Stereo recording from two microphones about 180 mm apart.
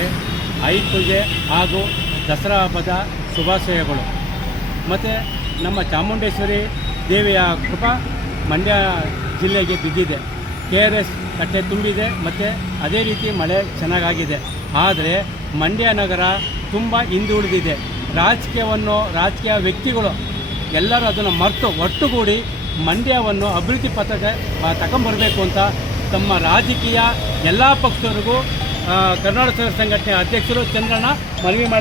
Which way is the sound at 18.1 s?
25° right (ahead or behind).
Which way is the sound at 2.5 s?
25° right (ahead or behind).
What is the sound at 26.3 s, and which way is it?
Speech, 25° right (ahead or behind).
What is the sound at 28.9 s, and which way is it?
Speech, 25° right (ahead or behind).